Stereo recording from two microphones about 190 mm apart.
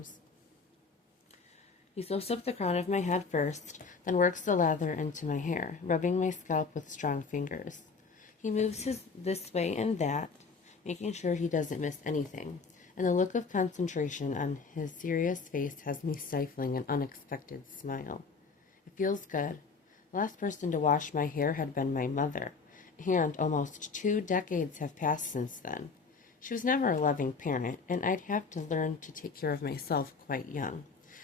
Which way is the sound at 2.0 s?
30° left (ahead or behind).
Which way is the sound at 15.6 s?
45° left (ahead or behind).